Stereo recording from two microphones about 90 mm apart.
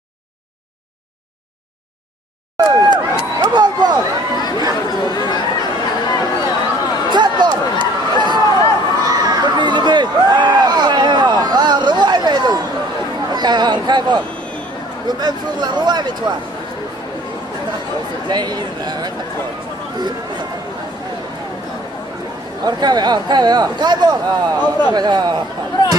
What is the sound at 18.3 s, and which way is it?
Speech, 50° right (ahead or behind).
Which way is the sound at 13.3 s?
55° right (ahead or behind).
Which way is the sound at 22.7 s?
50° right (ahead or behind).